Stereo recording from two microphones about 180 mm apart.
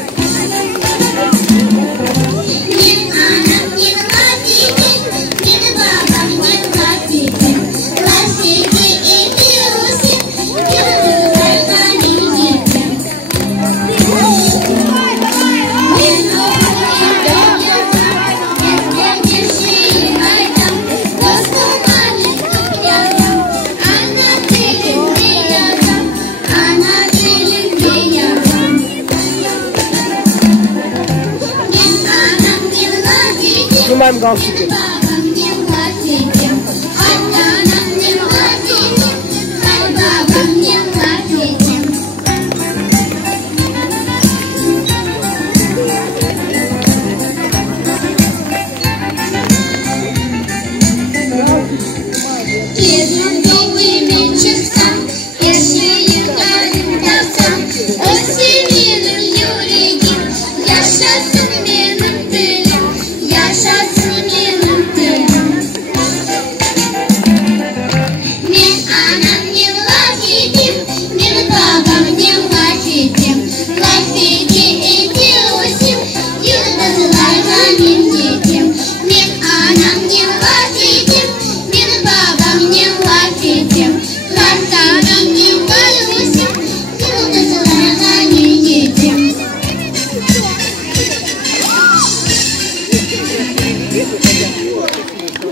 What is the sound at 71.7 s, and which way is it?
Music, centre (ahead or behind).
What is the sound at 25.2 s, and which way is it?
Music, 10° right (ahead or behind).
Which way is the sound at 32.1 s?
10° right (ahead or behind).